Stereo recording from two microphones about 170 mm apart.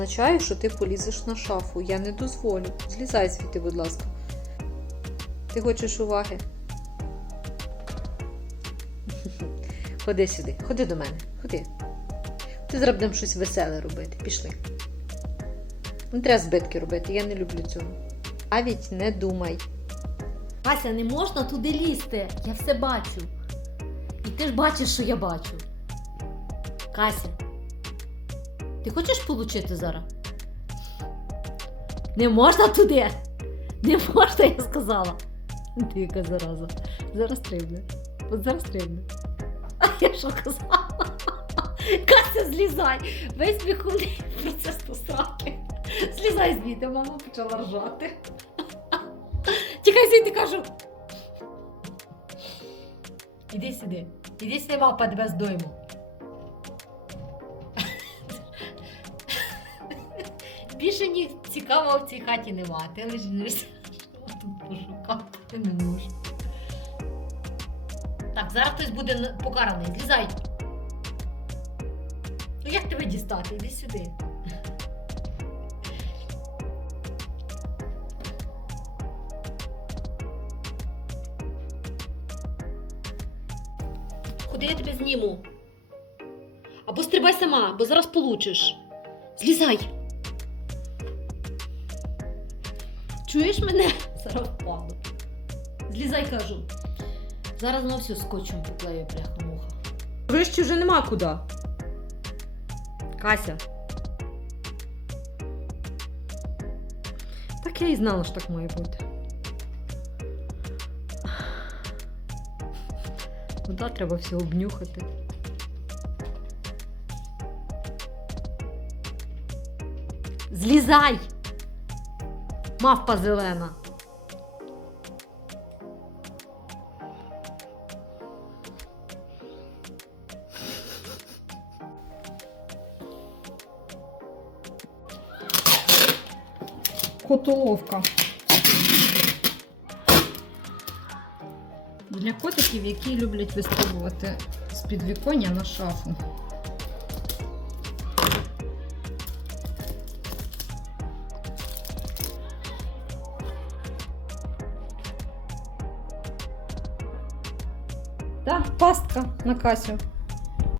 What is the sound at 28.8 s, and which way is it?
Speech, 25° left (ahead or behind).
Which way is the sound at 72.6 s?
40° left (ahead or behind).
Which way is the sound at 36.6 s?
Centre (ahead or behind).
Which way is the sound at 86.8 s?
45° left (ahead or behind).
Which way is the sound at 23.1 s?
Centre (ahead or behind).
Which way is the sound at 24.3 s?
20° left (ahead or behind).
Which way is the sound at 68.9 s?
40° left (ahead or behind).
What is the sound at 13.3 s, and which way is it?
Speech, centre (ahead or behind).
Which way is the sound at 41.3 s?
35° left (ahead or behind).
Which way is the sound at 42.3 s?
35° left (ahead or behind).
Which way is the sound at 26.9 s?
25° left (ahead or behind).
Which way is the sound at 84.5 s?
40° left (ahead or behind).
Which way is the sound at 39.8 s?
30° left (ahead or behind).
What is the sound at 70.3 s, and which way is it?
Music, centre (ahead or behind).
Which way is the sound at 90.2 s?
Centre (ahead or behind).